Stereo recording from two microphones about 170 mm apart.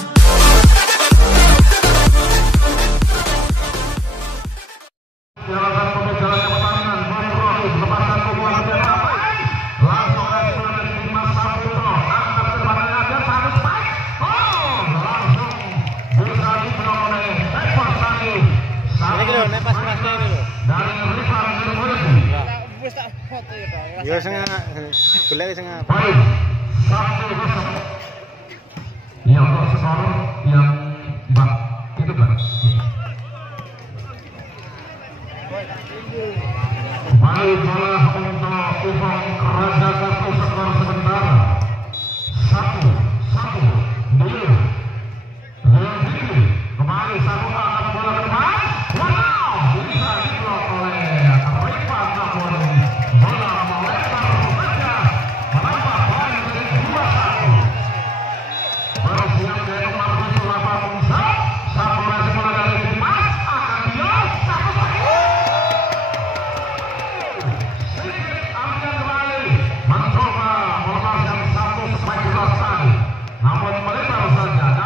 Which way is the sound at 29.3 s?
Centre (ahead or behind).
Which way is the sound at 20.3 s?
Centre (ahead or behind).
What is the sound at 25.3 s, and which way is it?
Speech, 20° right (ahead or behind).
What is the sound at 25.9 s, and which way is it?
Speech, centre (ahead or behind).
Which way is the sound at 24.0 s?
20° right (ahead or behind).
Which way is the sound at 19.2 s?
25° right (ahead or behind).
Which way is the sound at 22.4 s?
60° right (ahead or behind).